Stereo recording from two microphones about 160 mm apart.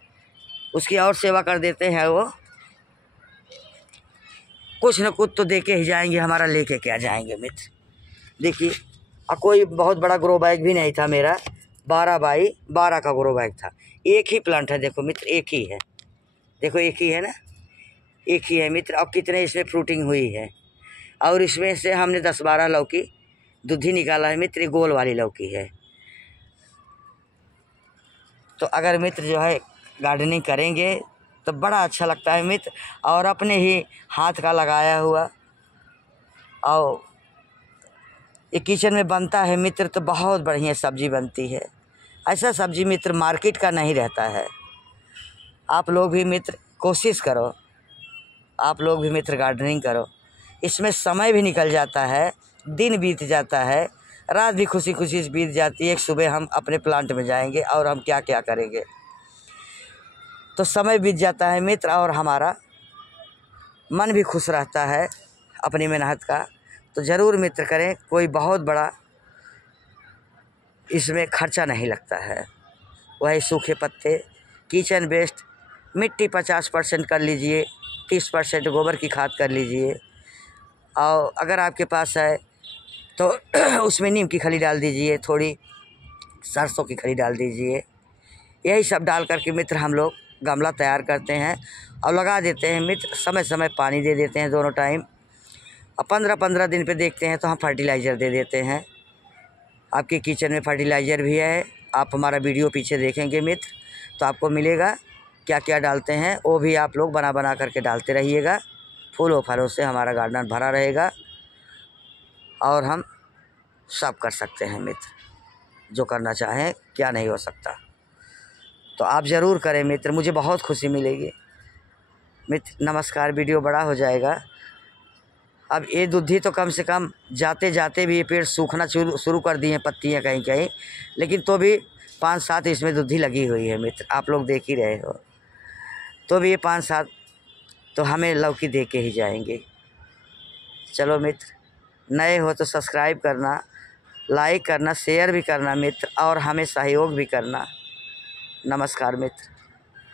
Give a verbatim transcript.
उसकी और सेवा कर देते हैं। वो कुछ न कुछ तो दे के ही जाएंगे, हमारा लेके क्या जाएंगे मित्र। देखिए, और कोई बहुत बड़ा ग्रो बैग भी नहीं था मेरा, बारह बाई बारह का ग्रो बैग था। एक ही प्लांट है, देखो मित्र, एक ही है, देखो एक ही है ना, एक ही है मित्र। अब कितने इसमें फ्रूटिंग हुई है, और इसमें से हमने दस बारह लौकी दूधी निकाला है मित्र। गोल वाली लौकी है। तो अगर मित्र जो है गार्डनिंग करेंगे तो बड़ा अच्छा लगता है मित्र, और अपने ही हाथ का लगाया हुआ, और ये किचन में बनता है मित्र तो बहुत बढ़िया सब्ज़ी बनती है। ऐसा सब्ज़ी मित्र मार्केट का नहीं रहता है। आप लोग भी मित्र कोशिश करो, आप लोग भी मित्र गार्डनिंग करो। इसमें समय भी निकल जाता है, दिन बीत जाता है, रात भी खुशी खुशी बीत जाती है। सुबह हम अपने प्लांट में जाएंगे और हम क्या क्या करेंगे, तो समय बीत जाता है मित्र, और हमारा मन भी खुश रहता है अपनी मेहनत का। तो ज़रूर मित्र करें, कोई बहुत बड़ा इसमें खर्चा नहीं लगता है। वही सूखे पत्ते, किचन वेस्ट, मिट्टी पचास परसेंट कर लीजिए, तीस परसेंट गोबर की खाद कर लीजिए, और अगर आपके पास है तो उसमें नीम की खली डाल दीजिए, थोड़ी सरसों की खली डाल दीजिए। यही सब डाल करके मित्र हम लोग गमला तैयार करते हैं और लगा देते हैं मित्र। समय समय पानी दे देते हैं दोनों टाइम, और पंद्रह पंद्रह दिन पे देखते हैं तो हम फर्टिलाइज़र दे देते हैं। आपके किचन में फर्टिलाइज़र भी है, आप हमारा वीडियो पीछे देखेंगे मित्र तो आपको मिलेगा क्या क्या डालते हैं, वो भी आप लोग बना बना करके डालते रहिएगा। फूलों फलों से हमारा गार्डन भरा रहेगा, और हम सब कर सकते हैं मित्र, जो करना चाहें क्या नहीं हो सकता। तो आप ज़रूर करें मित्र, मुझे बहुत खुशी मिलेगी मित्र। नमस्कार, वीडियो बड़ा हो जाएगा। अब ये दूधी तो कम से कम जाते जाते भी ये पेड़ सूखना शुरू कर दिए हैं, पत्तियाँ कहीं कहीं, लेकिन तो भी पाँच सात इसमें दूधी लगी हुई है मित्र, आप लोग देख ही रहे हो। तो भी ये पाँच सात तो हमें लौकी दे के ही जाएंगे। चलो मित्र, नए हो तो सब्सक्राइब करना, लाइक करना, शेयर भी करना मित्र, और हमें सहयोग भी करना। नमस्कार मित्र।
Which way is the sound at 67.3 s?
10° right (ahead or behind).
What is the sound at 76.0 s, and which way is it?
Speech, 10° right (ahead or behind).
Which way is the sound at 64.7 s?
15° right (ahead or behind).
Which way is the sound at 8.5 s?
15° right (ahead or behind).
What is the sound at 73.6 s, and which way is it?
Speech, 10° right (ahead or behind).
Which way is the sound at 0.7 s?
10° left (ahead or behind).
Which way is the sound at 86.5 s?
5° right (ahead or behind).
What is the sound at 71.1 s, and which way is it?
Speech, 5° right (ahead or behind).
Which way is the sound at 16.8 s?
15° left (ahead or behind).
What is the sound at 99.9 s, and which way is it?
Speech, 5° right (ahead or behind).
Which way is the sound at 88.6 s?
5° right (ahead or behind).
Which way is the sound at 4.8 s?
5° right (ahead or behind).